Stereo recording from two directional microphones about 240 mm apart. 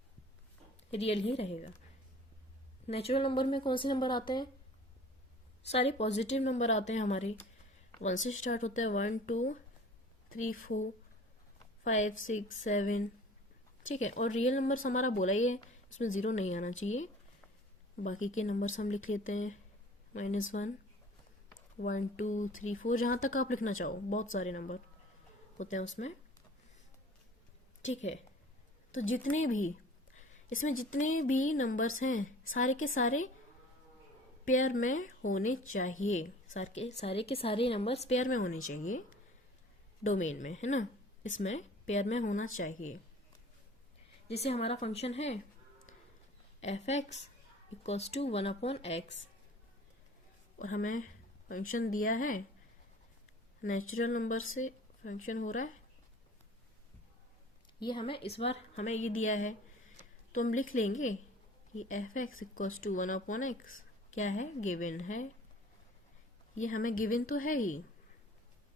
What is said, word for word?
Real ही रहेगा। Natural number में कौन से नंबर आते हैं? सारे पॉजिटिव नंबर आते हैं हमारे। वन से स्टार्ट होता है, one two three four five six seven, ठीक है। और रियल नंबर्स हमारा बोला ही है, इसमें ज़ीरो नहीं आना चाहिए। बाकी के नंबर्स हम लिख लेते हैं, minus one, one two three four, जहाँ तक आप लिखना चाहो, बहुत सारे नंबर होते हैं उसमें, ठीक है। तो जितने भी इसमें जितने भी नंबर्स हैं सारे के सारे पेयर में होने चाहिए, सारे के सारे के सारे नंबर्स पेयर में होने चाहिए, डोमेन में, है ना, इसमें पेयर में होना चाहिए। जैसे हमारा फंक्शन है F x equals to one upon x, और हमें फंक्शन दिया है नेचुरल नंबर से फंक्शन हो रहा है, ये हमें इस बार हमें ये दिया है, तो हम लिख लेंगे कि F x equals to one upon x क्या है, गिवन है। ये हमें गिवन तो है ही,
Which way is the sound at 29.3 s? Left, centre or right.
Left.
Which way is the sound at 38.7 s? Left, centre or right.
Left.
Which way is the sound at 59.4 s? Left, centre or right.
Left.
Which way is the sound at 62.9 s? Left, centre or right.
Left.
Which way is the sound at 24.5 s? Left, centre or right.
Left.